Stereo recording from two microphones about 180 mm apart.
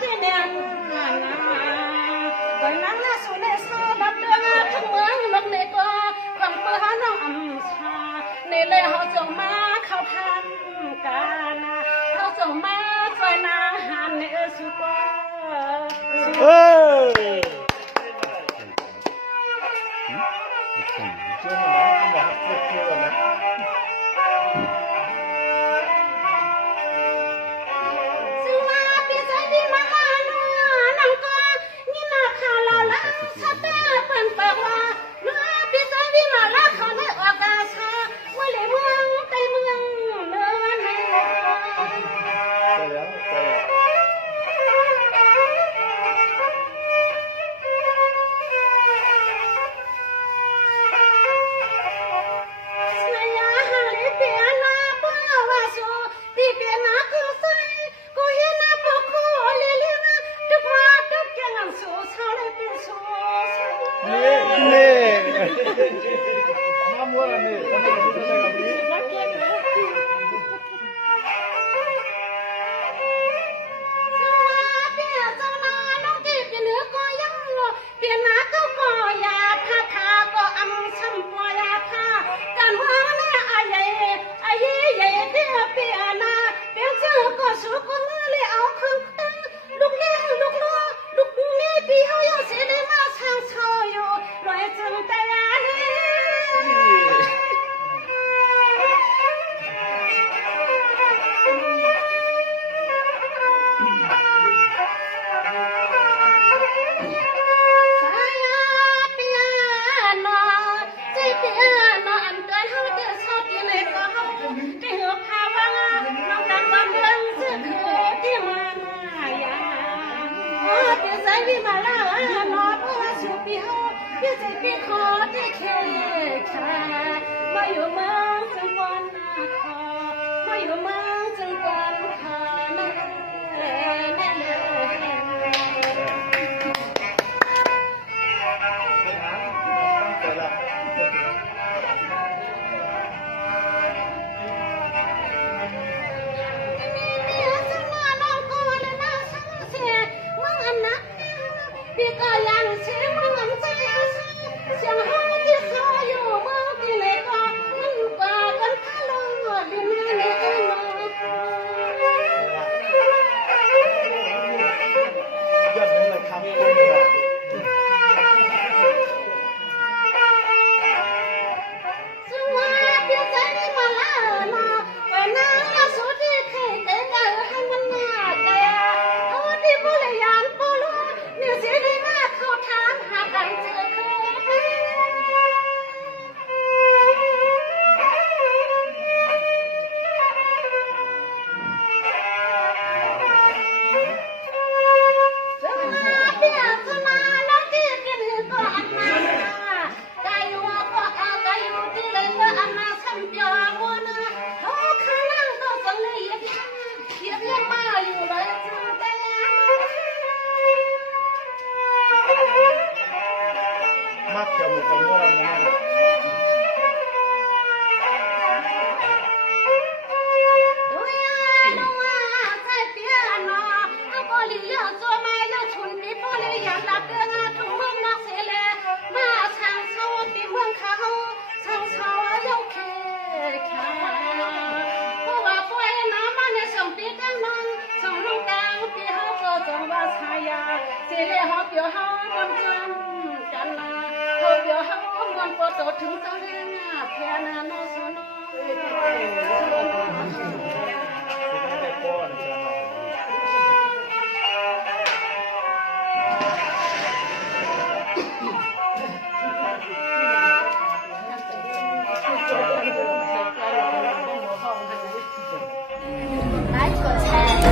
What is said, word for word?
พี่แนงนาก่อยนั่งหน้าสู่ในซาบัดเดือนทั้งเมืองนกในตัวก่อนเปิดน้องอำชาในเล่เขาจงมาเข้าทำกันเขาจงมาช่วยนางหันในสุกว่าเฮ้ยถึงต้องเรียนแค่นั้นโซโน่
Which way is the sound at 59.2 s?
10° right (ahead or behind).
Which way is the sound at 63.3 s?
40° left (ahead or behind).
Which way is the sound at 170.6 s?
50° left (ahead or behind).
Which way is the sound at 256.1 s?
40° left (ahead or behind).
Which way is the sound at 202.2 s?
10° left (ahead or behind).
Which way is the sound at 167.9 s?
50° left (ahead or behind).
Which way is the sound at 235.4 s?
10° left (ahead or behind).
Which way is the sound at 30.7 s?
10° right (ahead or behind).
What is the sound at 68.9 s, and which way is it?
Music, 35° left (ahead or behind).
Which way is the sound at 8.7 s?
10° right (ahead or behind).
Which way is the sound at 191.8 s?
40° left (ahead or behind).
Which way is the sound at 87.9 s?
10° right (ahead or behind).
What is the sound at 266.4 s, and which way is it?
Vehicle, 5° right (ahead or behind).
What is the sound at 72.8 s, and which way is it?
Music, 45° left (ahead or behind).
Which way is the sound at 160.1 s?
50° left (ahead or behind).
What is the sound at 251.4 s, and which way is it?
Music, 45° left (ahead or behind).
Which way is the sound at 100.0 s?
40° left (ahead or behind).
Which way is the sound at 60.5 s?
10° right (ahead or behind).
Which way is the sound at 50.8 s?
45° left (ahead or behind).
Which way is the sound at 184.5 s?
40° left (ahead or behind).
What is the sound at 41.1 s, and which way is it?
Music, 45° left (ahead or behind).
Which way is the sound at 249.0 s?
40° left (ahead or behind).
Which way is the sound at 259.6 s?
35° left (ahead or behind).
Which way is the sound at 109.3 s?
10° right (ahead or behind).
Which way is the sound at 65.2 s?
35° left (ahead or behind).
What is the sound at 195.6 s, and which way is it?
Children playing, 10° left (ahead or behind).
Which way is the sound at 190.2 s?
40° left (ahead or behind).